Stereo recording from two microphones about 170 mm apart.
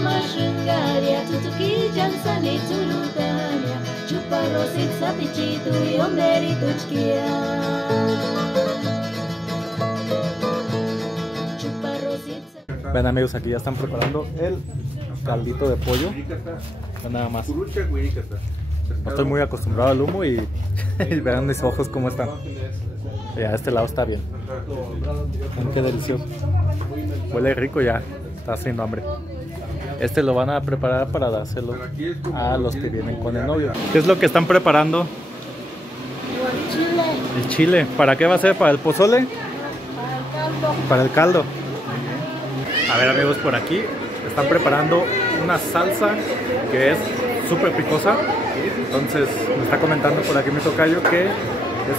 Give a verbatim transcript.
Shungaria, Tutuki, Jansani, Tulutania, Chuparosit, Sapichitu, Yomeri, Tuchkia. Ven amigos, aquí ya están preparando el caldito de pollo. Nada más. No estoy muy acostumbrado al humo y, y vean mis ojos cómo están. Ya este lado está bien. Miren qué delicioso. Huele rico, ya está haciendo hambre. Este lo van a preparar para dárselo a los que vienen con el novio. ¿Qué es lo que están preparando? El chile. El chile. ¿Para qué va a ser? ¿Para el pozole? Para el caldo. Para el caldo. A ver amigos, por aquí están preparando una salsa que es súper picosa. Entonces me está comentando por aquí mi tocayo que es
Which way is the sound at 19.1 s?
20° left (ahead or behind).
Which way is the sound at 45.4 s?
Centre (ahead or behind).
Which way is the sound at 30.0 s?
Centre (ahead or behind).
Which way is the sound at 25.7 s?
30° left (ahead or behind).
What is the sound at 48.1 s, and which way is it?
Speech, 5° left (ahead or behind).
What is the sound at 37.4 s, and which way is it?
Speech, 5° left (ahead or behind).